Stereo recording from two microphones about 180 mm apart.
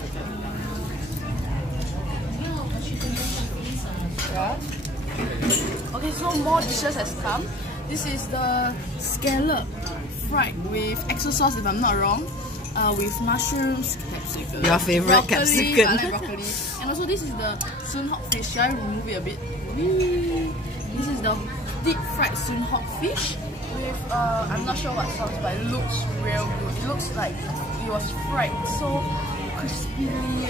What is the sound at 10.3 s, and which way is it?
Speech, 65° left (ahead or behind).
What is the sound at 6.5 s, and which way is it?
Speech, centre (ahead or behind).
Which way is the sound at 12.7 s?
65° left (ahead or behind).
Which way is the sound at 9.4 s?
55° left (ahead or behind).